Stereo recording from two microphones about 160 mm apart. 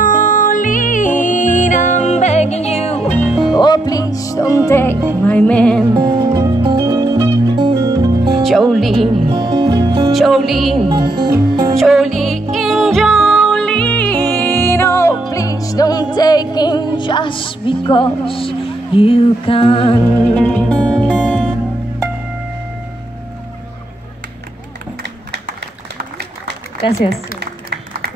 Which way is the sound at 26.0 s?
85° right.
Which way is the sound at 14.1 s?
10° left (ahead or behind).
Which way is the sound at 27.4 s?
90° right.